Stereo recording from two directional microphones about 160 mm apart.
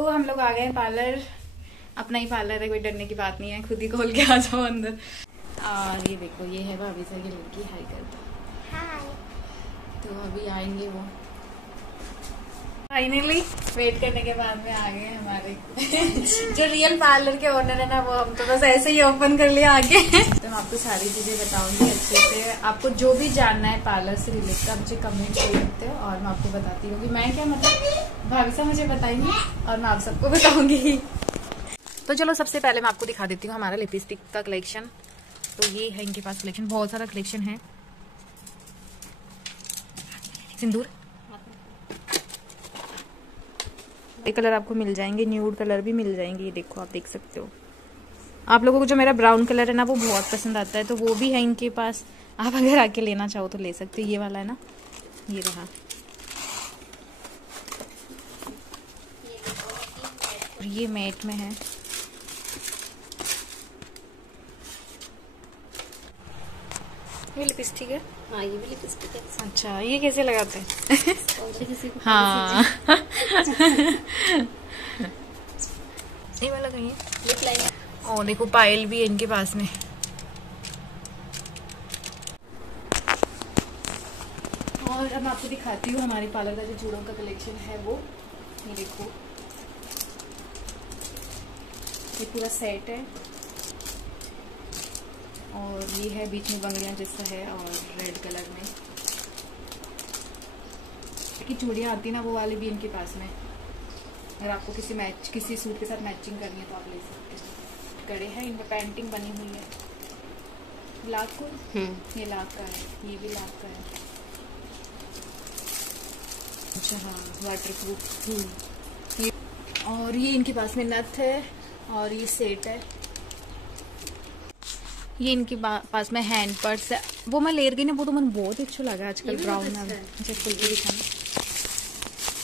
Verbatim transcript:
तो हम लोग आ गए हैं पार्लर, अपना ही पार्लर है, कोई डरने की बात नहीं है, खुद ही खोल के आ जाओ अंदर। और ये देखो ये है भाभी सर की लड़की, हाय कर दो। हाय। तो अभी आएंगे वो। फाइनली वेट करने के बाद में आ गए हमारे जो रियल पार्लर के ओनर है ना, वो हम तो बस ऐसे ही ओपन कर लिया आगे। तो मैं आपको सारी चीजें बताऊंगी अच्छे से, आपको जो भी जानना है पार्लर से रिलेटेड आप मुझे कमेंट कर सकते हो और मैं आपको बताती हूँ कि मैं क्या, मतलब भाभी साहब मुझे बताएंगी और मैं आप सबको बताऊंगी। तो चलो सबसे पहले मैं आपको दिखा देती हूँ हमारा लिपस्टिक का कलेक्शन। तो ये है इनके पास कलेक्शन, बहुत सारा कलेक्शन है। सिंदूर ये कलर आपको मिल जाएंगे, न्यूड कलर भी मिल जाएंगे, ये देखो आप देख सकते हो। आप लोगों को जो मेरा ब्राउन कलर है ना वो बहुत पसंद आता है, तो वो भी है इनके पास, आप अगर आके लेना चाहो तो ले सकते हो। ये वाला है ना, ये रहा। ये मैट में है। ये लिपस्टिक है। हाँ ये भी लिपस्टिक है। अच्छा ये कैसे लगाते हैं? हाँ ये वाला कहीं है लिप लाइनर। ओ देखो पायल भी है इनके पास में। और अब आपको दिखाती हूँ हमारे पार्लर का जो चूड़ों का कलेक्शन है वो। ये देखो ये पूरा सेट है और ये है बीच में बंगड़ियां जैसा है और रेड कलर में की चूड़ियाँ आती ना, वो वाली भी इनके पास में। अगर आपको किसी मैच किसी सूट के साथ मैचिंग करनी है तो आप ले सकते हैं। कड़े हैं, इनमें पेंटिंग बनी हुई है। लाख को ये लाख का है, ये भी लाख का है। अच्छा हाँ वाटर प्रूफ। ये और ये इनके पास में नथ है और ये सेट है। ये इनके पास में हैंड पर्स है, वो मैं ले गई ना, वो तो मुझे बहुत अच्छा लगा आजकल ब्राउन। अच्छा फुल के दिखाना।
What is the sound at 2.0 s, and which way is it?
A woman's voice, centre (ahead or behind).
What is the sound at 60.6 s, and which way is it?
Speech, centre (ahead or behind).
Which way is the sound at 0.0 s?
15° right (ahead or behind).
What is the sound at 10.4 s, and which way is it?
A woman's voice, 25° left (ahead or behind).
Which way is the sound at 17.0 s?
10° left (ahead or behind).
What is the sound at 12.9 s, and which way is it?
A woman's voice, 15° left (ahead or behind).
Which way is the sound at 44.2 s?
5° left (ahead or behind).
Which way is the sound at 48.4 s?
10° left (ahead or behind).